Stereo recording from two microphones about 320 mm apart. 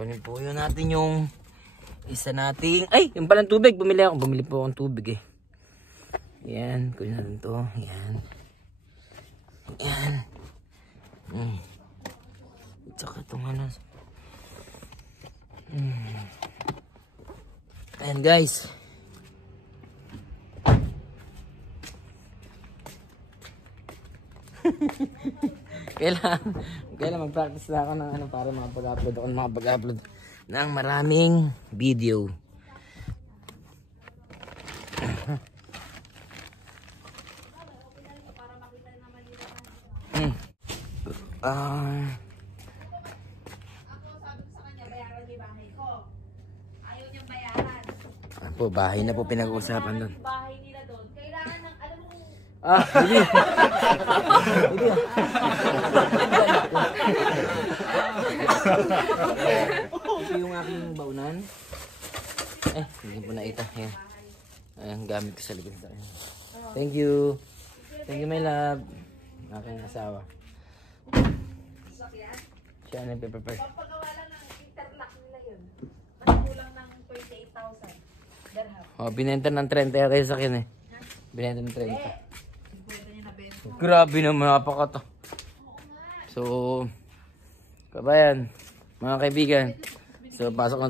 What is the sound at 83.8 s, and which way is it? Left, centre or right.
Speech, centre.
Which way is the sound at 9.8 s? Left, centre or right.
Centre.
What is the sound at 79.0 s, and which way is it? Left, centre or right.
Speech, centre.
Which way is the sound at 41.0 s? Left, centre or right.
Centre.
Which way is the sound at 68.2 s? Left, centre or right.
Centre.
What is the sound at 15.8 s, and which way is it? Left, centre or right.
Speech, centre.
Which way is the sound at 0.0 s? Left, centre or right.
Centre.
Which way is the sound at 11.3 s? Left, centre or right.
Centre.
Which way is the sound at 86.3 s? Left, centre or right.
Centre.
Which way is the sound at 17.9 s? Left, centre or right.
Centre.